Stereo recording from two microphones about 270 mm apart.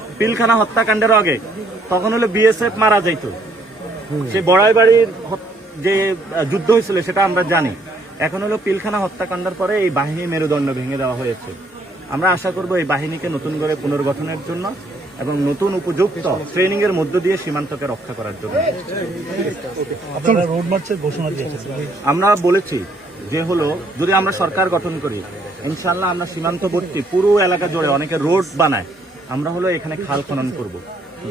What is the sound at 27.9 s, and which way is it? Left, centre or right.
A man's voice, centre.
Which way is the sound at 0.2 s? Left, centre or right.
Centre.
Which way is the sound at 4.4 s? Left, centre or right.
Centre.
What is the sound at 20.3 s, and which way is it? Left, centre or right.
Speech, right.